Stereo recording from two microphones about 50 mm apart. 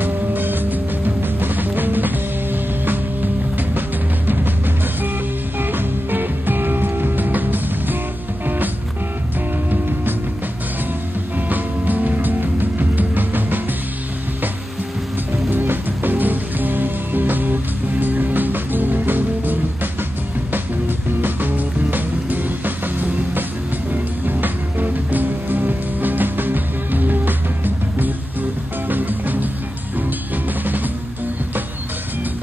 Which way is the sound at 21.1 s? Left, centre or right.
Right.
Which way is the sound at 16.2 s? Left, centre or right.
Right.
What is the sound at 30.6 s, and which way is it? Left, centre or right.
Music, right.